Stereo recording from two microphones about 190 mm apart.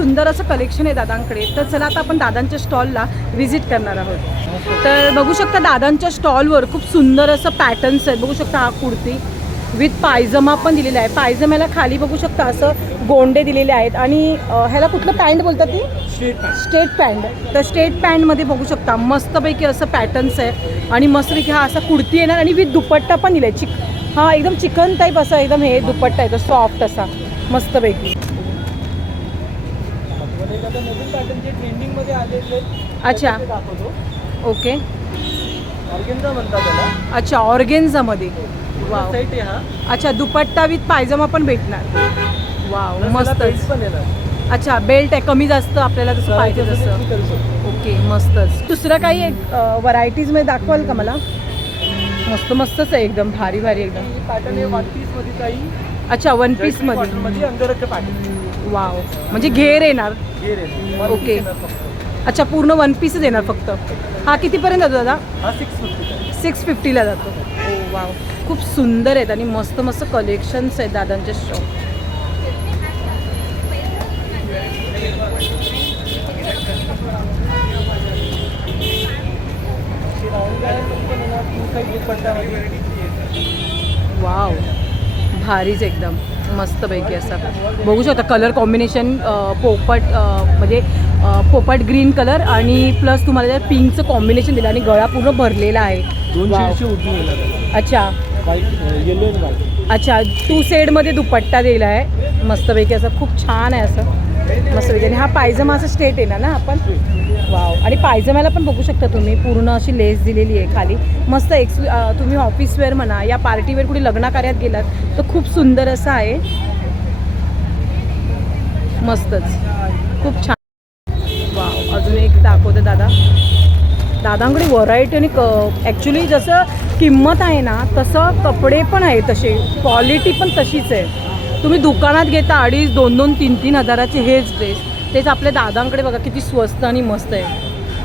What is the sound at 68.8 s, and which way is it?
Speech, centre (ahead or behind).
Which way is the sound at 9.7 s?
5° right (ahead or behind).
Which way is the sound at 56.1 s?
5° right (ahead or behind).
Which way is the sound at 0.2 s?
Centre (ahead or behind).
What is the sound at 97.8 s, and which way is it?
Speech, 10° right (ahead or behind).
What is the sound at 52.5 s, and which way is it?
Speech, 5° right (ahead or behind).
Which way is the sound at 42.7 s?
5° left (ahead or behind).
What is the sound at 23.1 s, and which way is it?
Speech, 10° right (ahead or behind).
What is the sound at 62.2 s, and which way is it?
Speech, centre (ahead or behind).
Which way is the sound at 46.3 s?
25° left (ahead or behind).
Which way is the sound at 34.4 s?
5° right (ahead or behind).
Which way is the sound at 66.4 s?
5° left (ahead or behind).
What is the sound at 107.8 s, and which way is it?
Speech, 10° right (ahead or behind).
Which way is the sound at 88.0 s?
Centre (ahead or behind).